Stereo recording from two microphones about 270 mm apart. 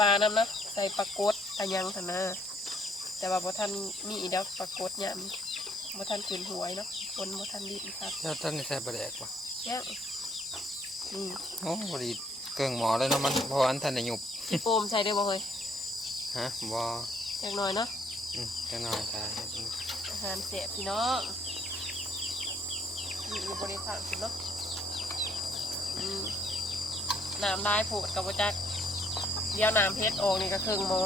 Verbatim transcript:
ปลาน้ำนะใส่ปลากดอะยังขนาดแต่ว่าบ่ทันมีอีกแล้วปลากดเนี่ยบ่ทันขึ้นหวยเนาะคนบ่ทันดีครับแล้วท่านใส่ปลาแดกป่ะยังนี่โอ้บดีเกิ่งหมอเลยเนาะมันเพราะอันท่านได้หยุบอีโปมใส่ได้บ่เฮ้ยฮะบ่จักหน่อยเนาะอืมจักหน่อยใช่อาหารเสียพี่น้องนี่อยู่บริษัทคุณเนาะอืมน้ำได้โผดกับบ่จักเดี๋ยวน้ำเพชรออกนี่ก็ครึ่งโม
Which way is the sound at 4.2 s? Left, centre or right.
Centre.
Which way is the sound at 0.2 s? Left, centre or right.
Centre.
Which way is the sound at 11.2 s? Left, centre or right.
Centre.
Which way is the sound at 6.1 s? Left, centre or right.
Centre.